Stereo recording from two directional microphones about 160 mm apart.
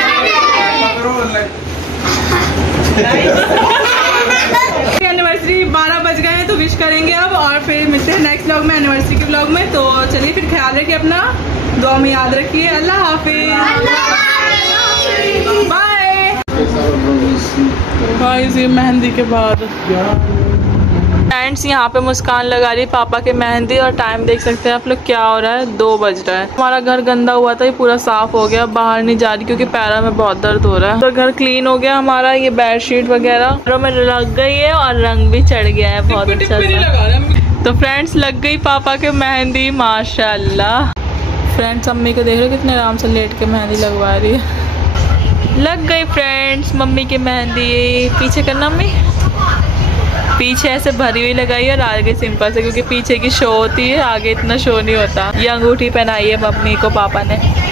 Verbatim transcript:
Anniversary बारह बज गए हैं तो विश करेंगे अब, और फिर मिलते हैं नेक्स्ट व्लॉग में, एनिवर्सरी के व्लॉग में। तो चलिए फिर ख्याल रखिए अपना, दुआ में याद रखिए। अल्लाह हाफिज, बाय। गाइस ये मेहंदी के बाद फ्रेंड्स यहाँ पे मुस्कान लगा रही पापा के मेहंदी, और टाइम देख सकते हैं आप लोग क्या हो रहा है, दो बज रहा है। हमारा घर गंदा हुआ था, ये पूरा साफ हो गया, बाहर नहीं जा रही क्योंकि पैरों में बहुत दर्द हो रहा है। तो घर क्लीन हो गया हमारा, ये बेडशीट वगैरह पैरों में लग गई है और रंग भी चढ़ गया है बहुत अच्छा सा। तो फ्रेंड्स लग गई पापा के मेहंदी माशाल्लाह। फ्रेंड्स अम्मी को देख रहे हो कितने आराम से लेट के मेहंदी लगवा रही है। लग गई फ्रेंड्स मम्मी की मेहंदी। पीछे करना अम्मी, पीछे ऐसे भरी हुई लगाई है और आगे सिंपल से, क्योंकि पीछे की शो होती है, आगे इतना शो नहीं होता। ये अंगूठी पहनाई है मम्मी को पापा ने।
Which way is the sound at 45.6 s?
5° right (ahead or behind).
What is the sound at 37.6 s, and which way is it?
A woman's voice, centre (ahead or behind).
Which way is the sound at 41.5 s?
25° right (ahead or behind).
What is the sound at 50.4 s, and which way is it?
A woman's voice, 5° right (ahead or behind).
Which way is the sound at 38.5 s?
Centre (ahead or behind).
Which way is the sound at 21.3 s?
Centre (ahead or behind).